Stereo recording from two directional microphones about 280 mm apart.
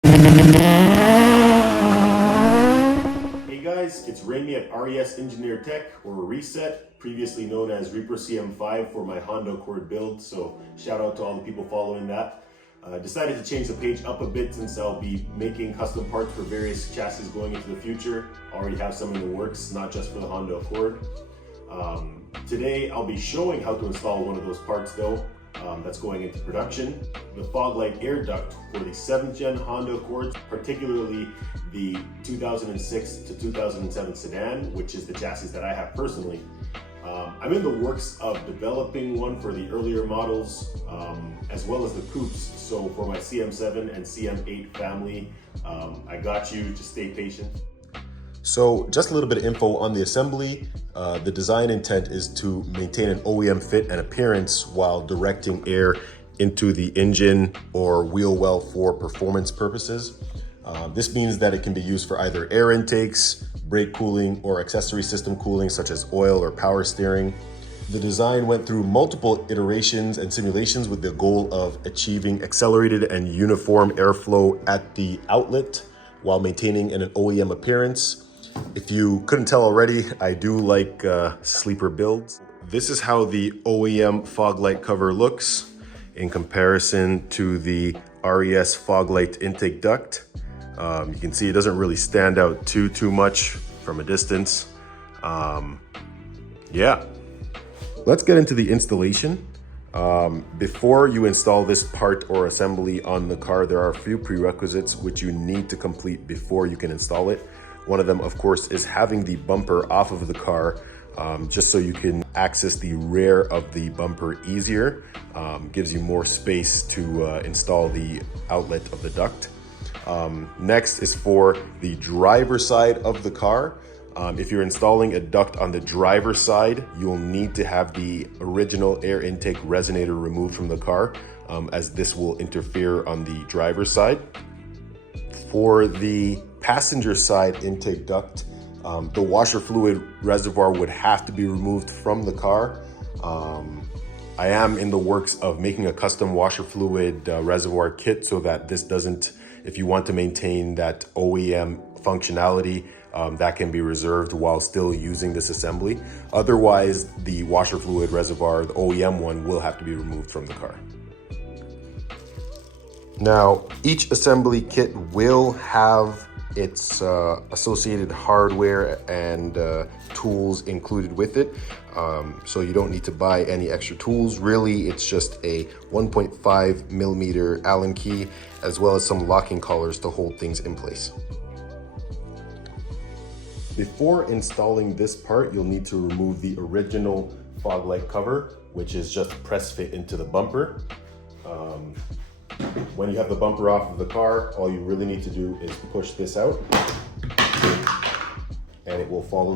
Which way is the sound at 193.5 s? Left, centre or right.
Centre.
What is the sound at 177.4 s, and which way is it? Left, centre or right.
Speech, centre.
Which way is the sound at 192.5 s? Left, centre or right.
Centre.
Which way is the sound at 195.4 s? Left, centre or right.
Right.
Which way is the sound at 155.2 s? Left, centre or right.
Centre.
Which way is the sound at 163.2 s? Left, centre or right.
Centre.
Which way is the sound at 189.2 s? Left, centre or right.
Centre.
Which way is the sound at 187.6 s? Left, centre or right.
Centre.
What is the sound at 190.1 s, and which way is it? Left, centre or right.
Speech, centre.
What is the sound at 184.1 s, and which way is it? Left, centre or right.
Speech, centre.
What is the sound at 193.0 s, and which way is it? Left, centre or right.
Speech, centre.